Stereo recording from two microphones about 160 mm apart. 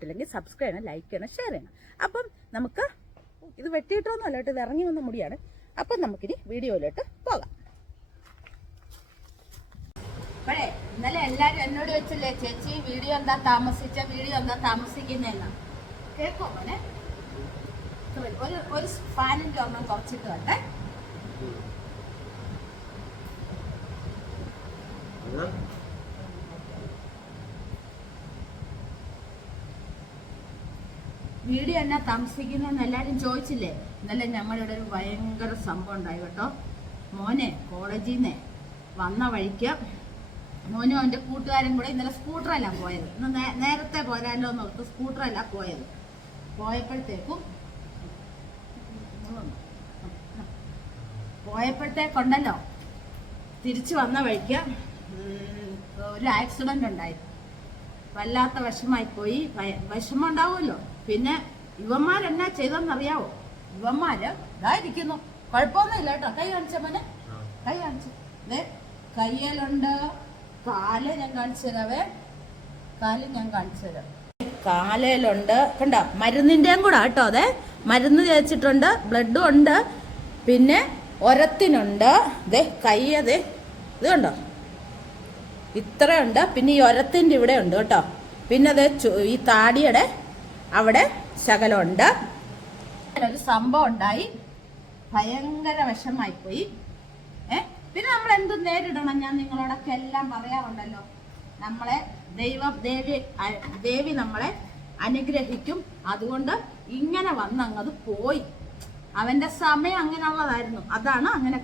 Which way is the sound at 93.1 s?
10° right (ahead or behind).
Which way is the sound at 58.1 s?
5° right (ahead or behind).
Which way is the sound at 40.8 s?
5° right (ahead or behind).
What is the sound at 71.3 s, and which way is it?
A woman's voice, 30° right (ahead or behind).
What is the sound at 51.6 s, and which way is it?
A woman's voice, 5° right (ahead or behind).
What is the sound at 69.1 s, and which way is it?
A woman's voice, 25° right (ahead or behind).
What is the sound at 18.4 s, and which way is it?
A woman's voice, 10° right (ahead or behind).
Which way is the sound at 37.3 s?
5° right (ahead or behind).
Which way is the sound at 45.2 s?
10° right (ahead or behind).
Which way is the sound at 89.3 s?
Centre (ahead or behind).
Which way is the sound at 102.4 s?
Centre (ahead or behind).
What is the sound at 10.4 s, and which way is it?
A woman's voice, 10° right (ahead or behind).